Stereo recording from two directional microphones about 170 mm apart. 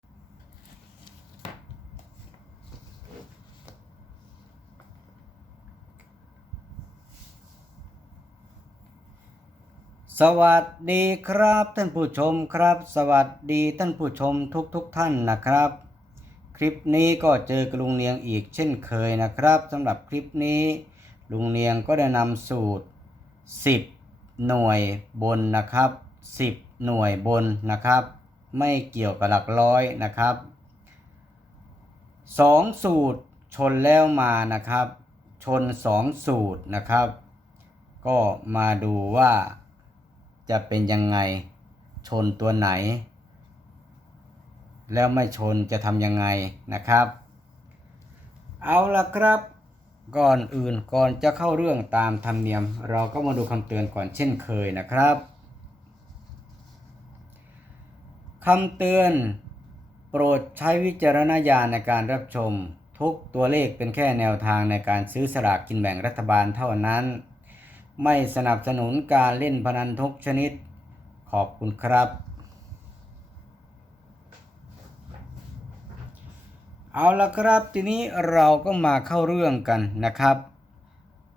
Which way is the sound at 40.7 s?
25° right (ahead or behind).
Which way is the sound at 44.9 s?
20° right (ahead or behind).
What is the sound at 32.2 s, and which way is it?
Speech, 15° right (ahead or behind).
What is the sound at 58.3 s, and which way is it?
Speech, 10° right (ahead or behind).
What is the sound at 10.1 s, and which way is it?
Speech, 10° right (ahead or behind).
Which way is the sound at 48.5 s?
10° right (ahead or behind).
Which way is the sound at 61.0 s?
10° right (ahead or behind).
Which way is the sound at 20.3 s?
15° right (ahead or behind).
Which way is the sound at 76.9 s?
10° right (ahead or behind).